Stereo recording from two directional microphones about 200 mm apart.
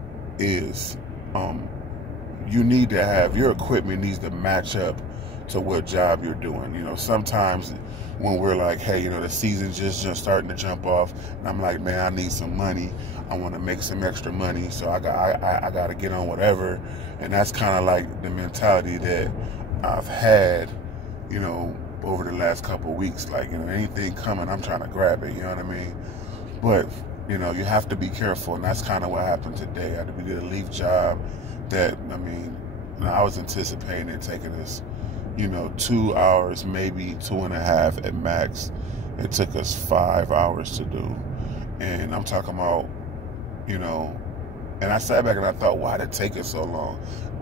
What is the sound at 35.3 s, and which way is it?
Speech, 35° right (ahead or behind).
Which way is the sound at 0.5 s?
25° right (ahead or behind).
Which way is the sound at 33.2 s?
30° right (ahead or behind).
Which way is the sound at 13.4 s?
25° right (ahead or behind).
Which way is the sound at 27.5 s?
30° right (ahead or behind).